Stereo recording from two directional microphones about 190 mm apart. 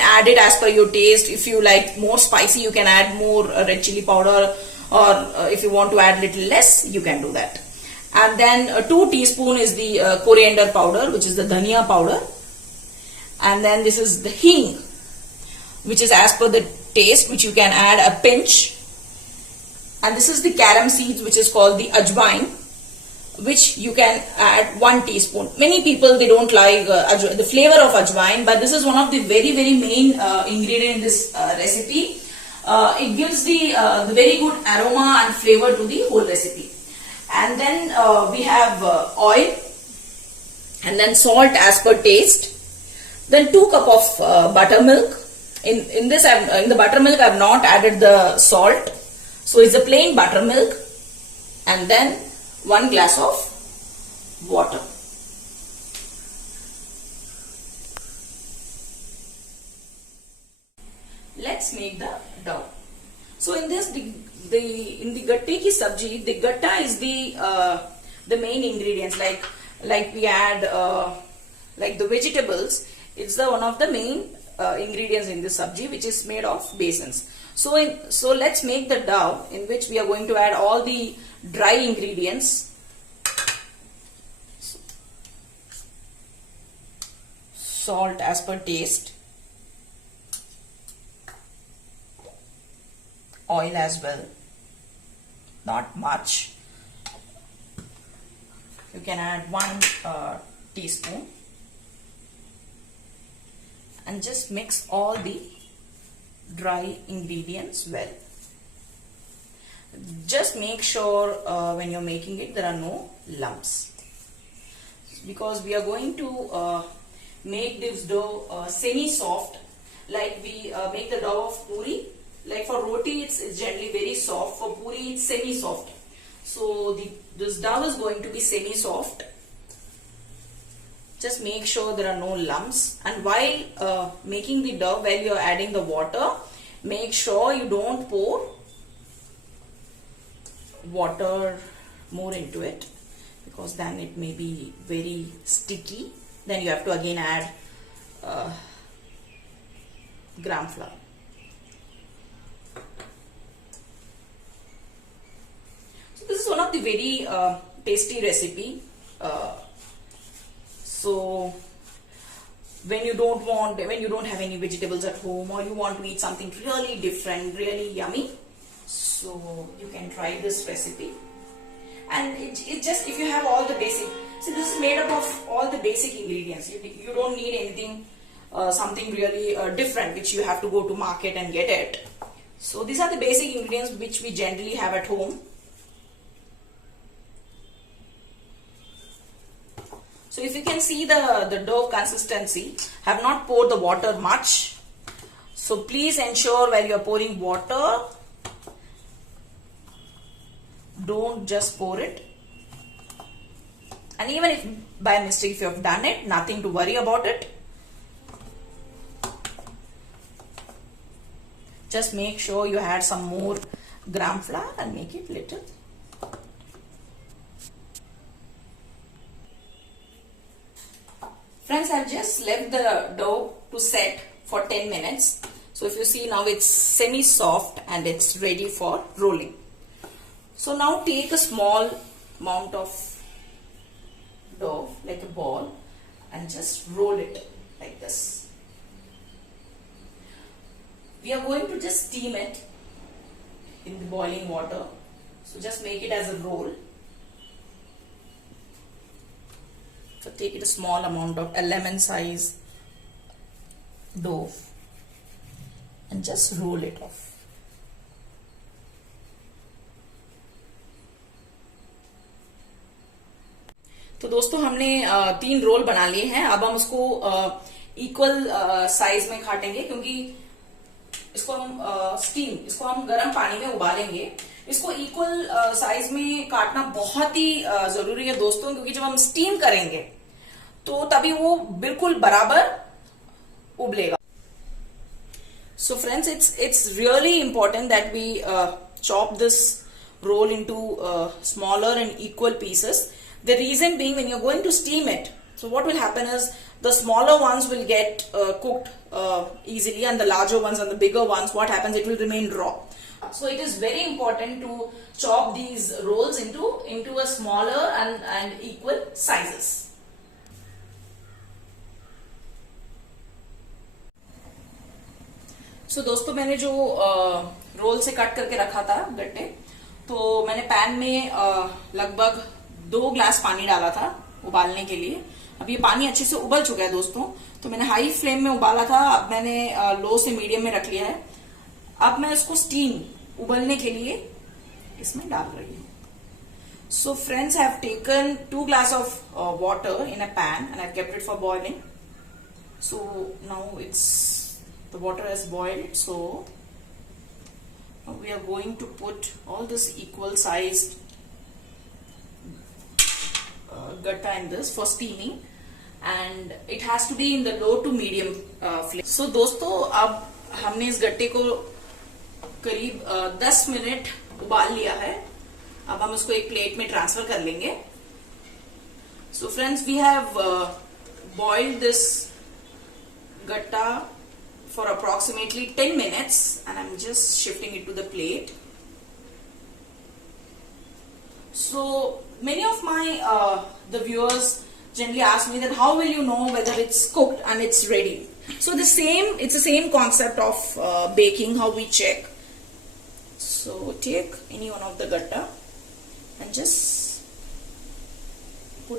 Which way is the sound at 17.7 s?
30° right (ahead or behind).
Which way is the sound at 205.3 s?
15° right (ahead or behind).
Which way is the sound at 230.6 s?
20° right (ahead or behind).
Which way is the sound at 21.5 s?
30° right (ahead or behind).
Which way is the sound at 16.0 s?
25° right (ahead or behind).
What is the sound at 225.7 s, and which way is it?
A woman's voice, 25° right (ahead or behind).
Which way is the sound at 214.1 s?
15° right (ahead or behind).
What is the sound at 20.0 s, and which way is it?
A woman's voice, 20° right (ahead or behind).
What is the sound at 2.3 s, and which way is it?
A woman's voice, 45° right (ahead or behind).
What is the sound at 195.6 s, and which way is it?
A woman's voice, 20° right (ahead or behind).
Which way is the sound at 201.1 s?
10° right (ahead or behind).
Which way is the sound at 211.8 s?
10° right (ahead or behind).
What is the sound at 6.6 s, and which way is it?
A woman's voice, 45° right (ahead or behind).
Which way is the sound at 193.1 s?
15° right (ahead or behind).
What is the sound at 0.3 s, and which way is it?
A woman's voice, 45° right (ahead or behind).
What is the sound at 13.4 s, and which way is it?
A woman's voice, 25° right (ahead or behind).